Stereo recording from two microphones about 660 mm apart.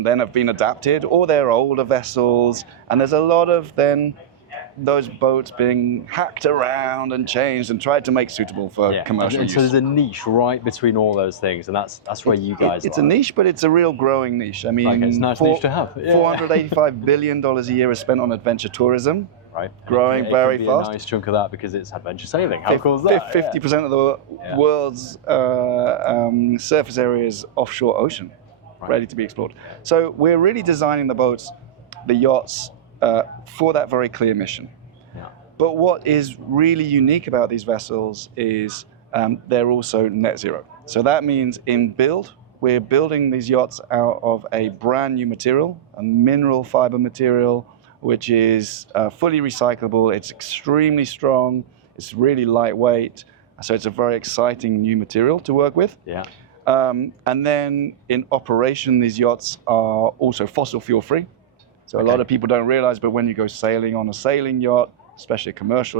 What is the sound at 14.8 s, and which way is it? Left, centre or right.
Speech, left.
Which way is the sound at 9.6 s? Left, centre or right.
Left.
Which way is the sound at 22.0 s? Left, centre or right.
Left.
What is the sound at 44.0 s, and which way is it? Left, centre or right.
Speech, right.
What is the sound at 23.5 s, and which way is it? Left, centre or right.
Speech, right.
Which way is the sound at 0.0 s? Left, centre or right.
Right.